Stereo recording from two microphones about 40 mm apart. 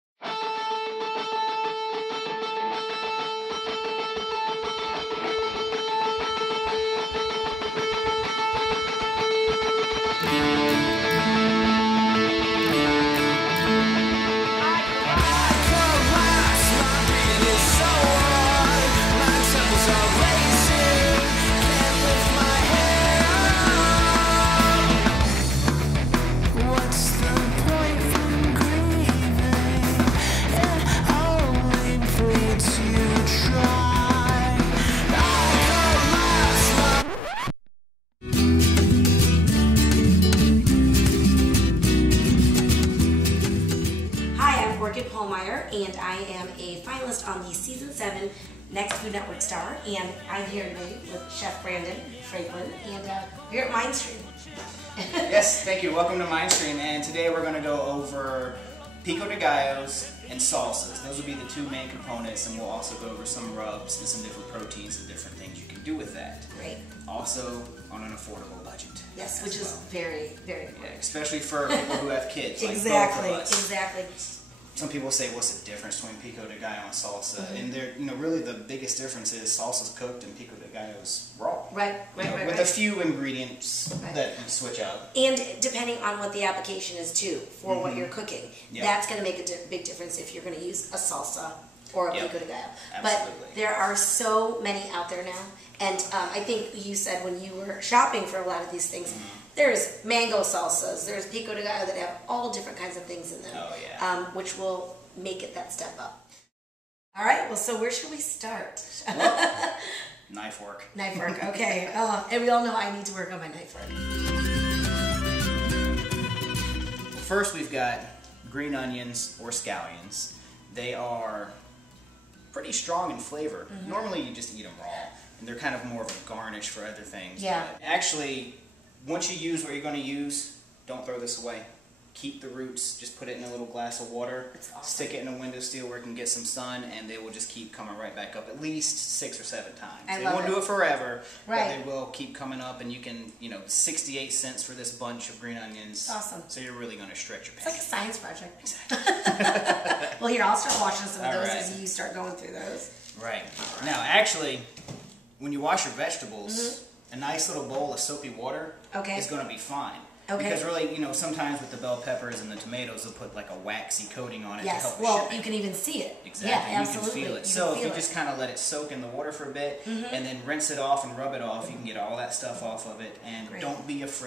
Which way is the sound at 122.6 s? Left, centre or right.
Centre.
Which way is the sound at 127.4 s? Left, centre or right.
Centre.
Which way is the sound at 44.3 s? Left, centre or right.
Centre.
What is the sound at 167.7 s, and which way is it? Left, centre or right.
A woman's voice, centre.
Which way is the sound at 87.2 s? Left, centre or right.
Centre.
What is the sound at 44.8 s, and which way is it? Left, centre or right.
A woman's voice, centre.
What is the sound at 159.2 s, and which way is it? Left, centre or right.
Speech, centre.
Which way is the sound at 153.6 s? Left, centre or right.
Left.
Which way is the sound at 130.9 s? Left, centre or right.
Centre.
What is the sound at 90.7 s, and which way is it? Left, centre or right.
A woman's voice, centre.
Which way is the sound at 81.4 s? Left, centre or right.
Centre.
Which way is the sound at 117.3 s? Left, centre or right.
Centre.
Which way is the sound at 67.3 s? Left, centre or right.
Centre.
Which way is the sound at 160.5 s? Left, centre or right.
Right.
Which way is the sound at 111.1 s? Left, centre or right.
Centre.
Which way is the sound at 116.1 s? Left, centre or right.
Centre.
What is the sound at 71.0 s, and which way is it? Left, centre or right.
Speech, centre.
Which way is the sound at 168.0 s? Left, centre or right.
Centre.